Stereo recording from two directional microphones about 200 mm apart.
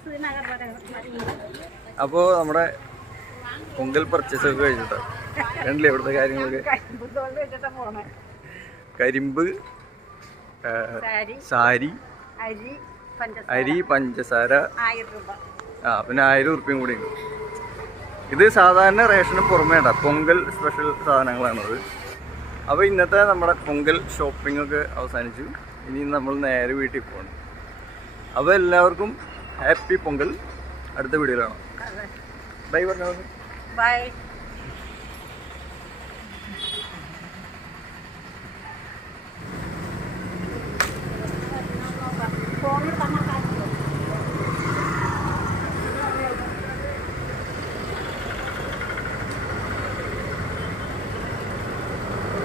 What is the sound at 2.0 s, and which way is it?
Speech, 5° right (ahead or behind).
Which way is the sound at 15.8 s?
Centre (ahead or behind).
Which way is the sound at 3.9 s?
10° right (ahead or behind).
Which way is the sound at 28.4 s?
5° right (ahead or behind).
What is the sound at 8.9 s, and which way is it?
Speech, centre (ahead or behind).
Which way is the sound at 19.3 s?
20° right (ahead or behind).